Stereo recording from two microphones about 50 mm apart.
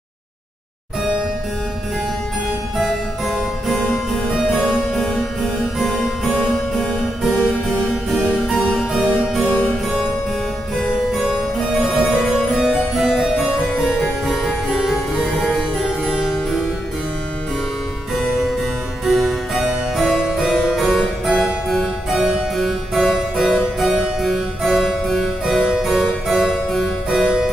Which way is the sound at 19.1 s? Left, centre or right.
Centre.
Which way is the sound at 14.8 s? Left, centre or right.
Centre.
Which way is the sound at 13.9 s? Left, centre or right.
Centre.